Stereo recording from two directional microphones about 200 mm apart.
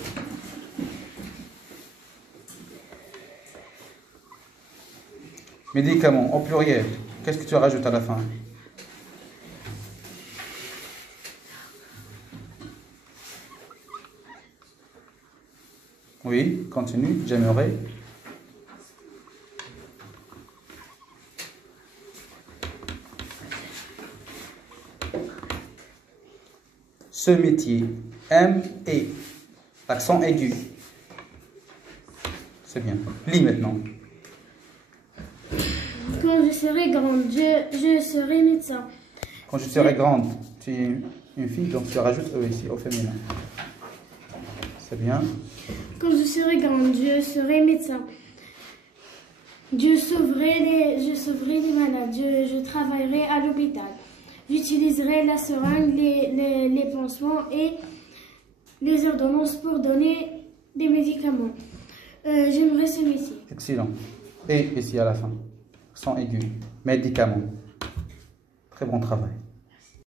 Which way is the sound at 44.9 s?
10° right (ahead or behind).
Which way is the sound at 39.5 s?
Centre (ahead or behind).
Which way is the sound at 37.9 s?
35° left (ahead or behind).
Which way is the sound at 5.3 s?
Centre (ahead or behind).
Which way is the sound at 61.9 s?
40° left (ahead or behind).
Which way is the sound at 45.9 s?
40° left (ahead or behind).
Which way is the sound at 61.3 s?
35° left (ahead or behind).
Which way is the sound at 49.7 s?
30° left (ahead or behind).